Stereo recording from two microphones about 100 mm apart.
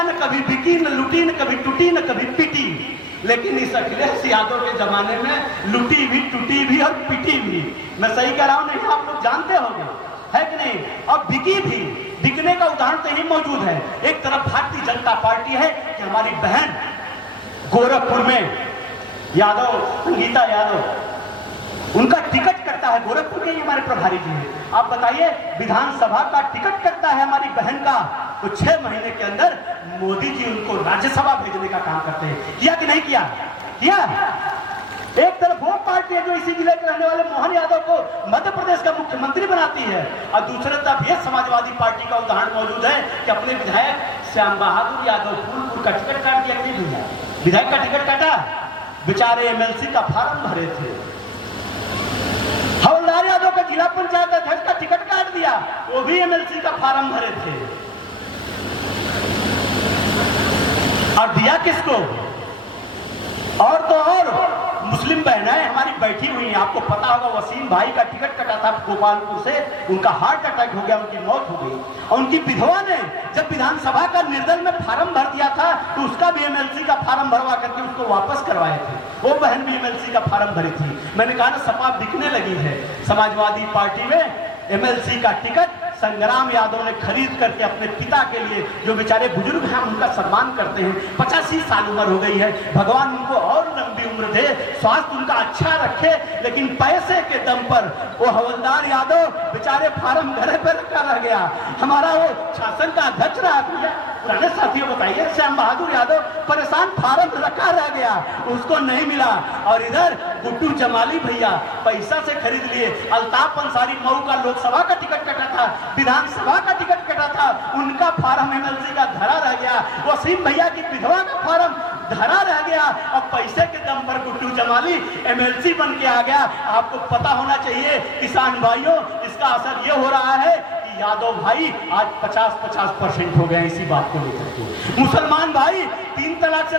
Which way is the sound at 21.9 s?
45° left (ahead or behind).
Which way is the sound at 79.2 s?
45° left (ahead or behind).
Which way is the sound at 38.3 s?
45° left (ahead or behind).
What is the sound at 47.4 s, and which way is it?
A man's voice, 45° left (ahead or behind).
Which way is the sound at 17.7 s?
45° left (ahead or behind).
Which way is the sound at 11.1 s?
45° left (ahead or behind).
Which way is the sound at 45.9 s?
45° left (ahead or behind).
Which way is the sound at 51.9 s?
55° left (ahead or behind).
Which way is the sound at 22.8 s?
40° left (ahead or behind).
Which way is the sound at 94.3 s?
45° left (ahead or behind).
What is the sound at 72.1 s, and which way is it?
A man's voice, 50° left (ahead or behind).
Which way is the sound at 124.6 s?
45° left (ahead or behind).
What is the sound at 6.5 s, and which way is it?
A man's voice, 45° left (ahead or behind).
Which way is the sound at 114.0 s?
45° left (ahead or behind).